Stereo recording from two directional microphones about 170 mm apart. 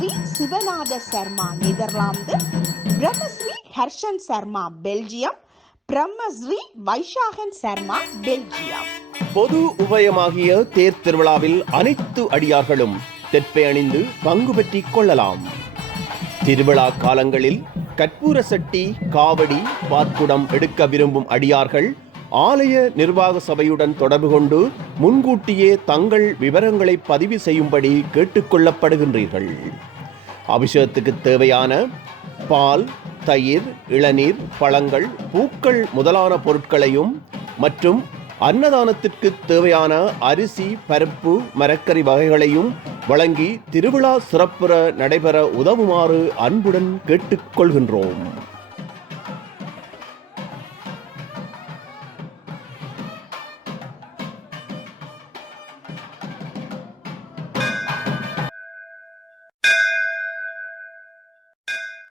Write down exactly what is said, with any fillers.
Sivanatha Sharma Netherlands, Brahmasri Harshan Sharma Belgium, Brahmasri வைஷாகன் Sharma Belgium. பொது உபயமாகிய தேர் திருவிழாவில் அனைத்து அடியார்களும் தெற்பை அணிந்து பங்கு பெற்றிக் கொள்ளலாம். திருவிழா காலங்களில் கற்பூர சட்டி, காவடி, பாற்குடம் எடுக்க விரும்பும் அடியார்கள் ஆலய நிர்வாக சபையுடன் தொடர்பு கொண்டு முன்கூட்டியே தங்கள் விவரங்களை பதிவு செய்யும்படி கேட்டுக்கொள்ளப்படுகின்றீர்கள். அபிஷேகத்துக்கு தேவையான பால், தயிர், இளநீர், பழங்கள், பூக்கள் முதலான பொருட்களையும் மற்றும் அன்னதானத்திற்கு தேவையான அரிசி, பருப்பு, மரக்கறி வகைகளையும் வழங்கி திருவிழா சிறப்புற நடைபெற உதவுமாறு அன்புடன் கேட்டுக்கொள்கின்றோம்.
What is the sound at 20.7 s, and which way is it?
Speech, 35° right (ahead or behind).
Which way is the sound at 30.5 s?
35° right (ahead or behind).